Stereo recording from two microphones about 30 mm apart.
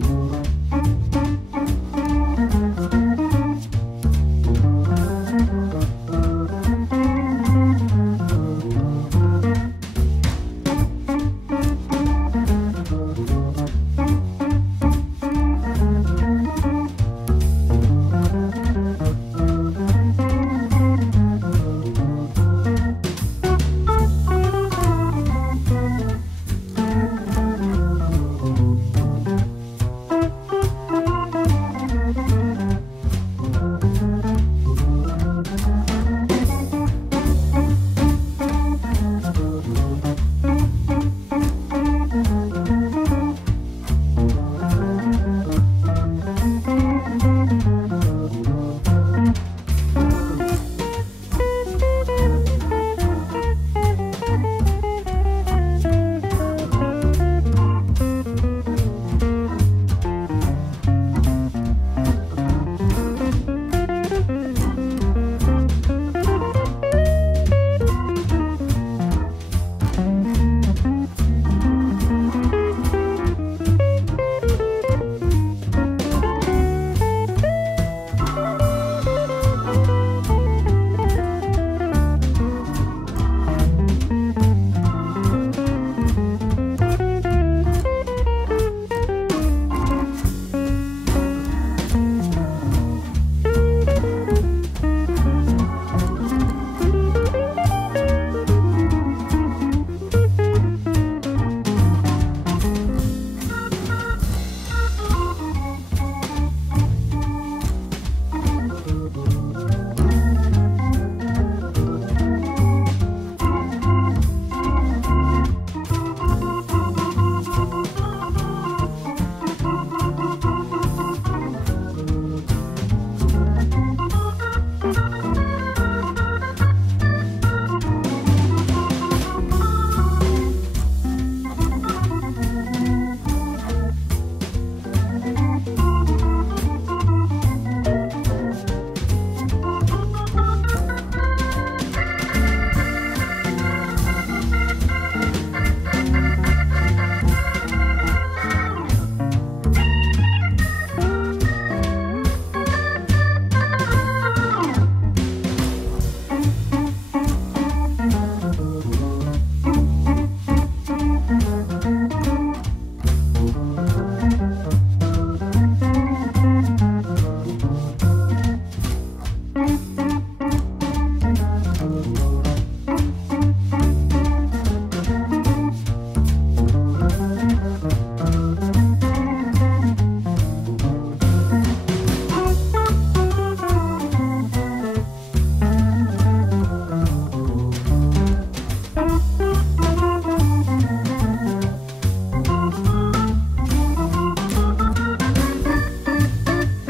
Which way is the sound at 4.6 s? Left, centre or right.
Centre.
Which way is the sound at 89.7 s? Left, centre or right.
Centre.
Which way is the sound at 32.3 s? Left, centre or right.
Centre.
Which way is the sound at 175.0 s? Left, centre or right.
Centre.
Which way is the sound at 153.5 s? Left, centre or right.
Centre.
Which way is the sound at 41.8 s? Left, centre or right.
Centre.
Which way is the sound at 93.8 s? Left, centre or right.
Centre.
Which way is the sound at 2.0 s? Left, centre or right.
Centre.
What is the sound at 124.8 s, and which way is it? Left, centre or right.
Organ, centre.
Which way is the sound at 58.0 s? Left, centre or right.
Right.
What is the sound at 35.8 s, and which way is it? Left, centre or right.
Organ, right.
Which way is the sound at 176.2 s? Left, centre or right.
Centre.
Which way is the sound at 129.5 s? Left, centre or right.
Centre.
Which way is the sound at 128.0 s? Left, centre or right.
Centre.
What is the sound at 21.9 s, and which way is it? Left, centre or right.
Organ, centre.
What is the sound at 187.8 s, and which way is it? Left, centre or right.
Music, centre.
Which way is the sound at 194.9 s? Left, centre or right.
Centre.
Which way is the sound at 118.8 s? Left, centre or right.
Centre.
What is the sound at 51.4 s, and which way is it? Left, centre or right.
Music, centre.